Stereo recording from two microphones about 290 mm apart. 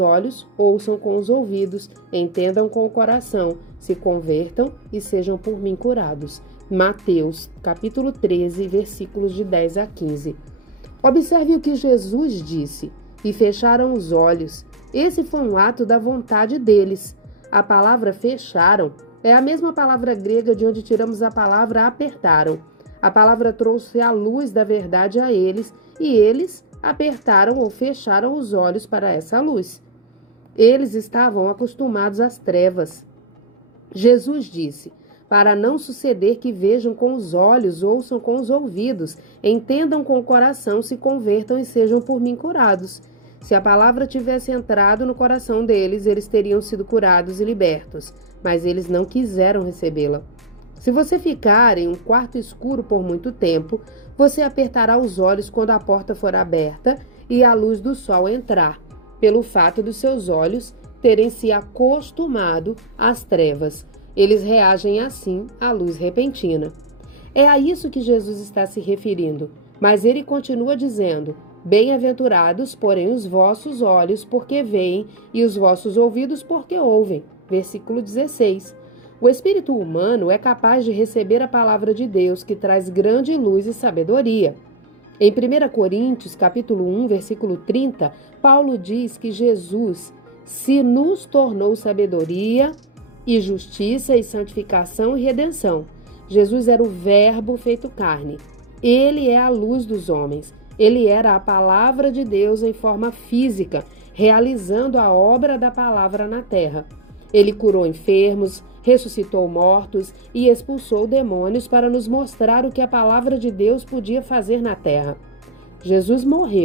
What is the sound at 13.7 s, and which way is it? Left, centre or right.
A woman's voice, left.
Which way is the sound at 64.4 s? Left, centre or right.
Left.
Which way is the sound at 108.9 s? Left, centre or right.
Left.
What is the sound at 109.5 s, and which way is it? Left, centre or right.
A woman's voice, left.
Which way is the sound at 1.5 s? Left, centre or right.
Left.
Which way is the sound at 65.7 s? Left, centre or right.
Left.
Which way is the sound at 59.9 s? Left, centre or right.
Left.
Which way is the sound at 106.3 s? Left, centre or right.
Left.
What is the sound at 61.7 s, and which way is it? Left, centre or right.
Speech, left.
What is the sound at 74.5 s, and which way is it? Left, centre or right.
Speech, left.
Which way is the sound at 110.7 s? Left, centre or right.
Left.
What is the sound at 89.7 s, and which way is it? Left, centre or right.
Speech, left.